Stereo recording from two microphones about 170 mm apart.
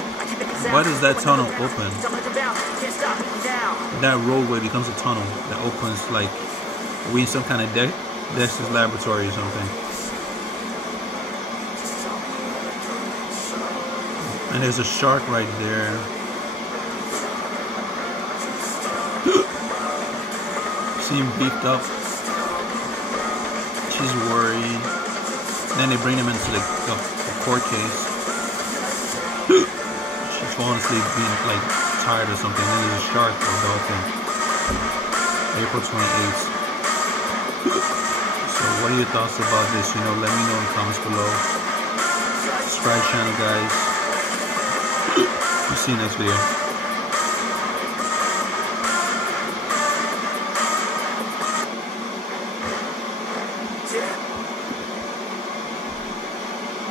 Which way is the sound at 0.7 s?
15° right (ahead or behind).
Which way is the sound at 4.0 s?
15° right (ahead or behind).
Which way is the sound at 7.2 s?
10° right (ahead or behind).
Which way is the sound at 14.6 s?
15° right (ahead or behind).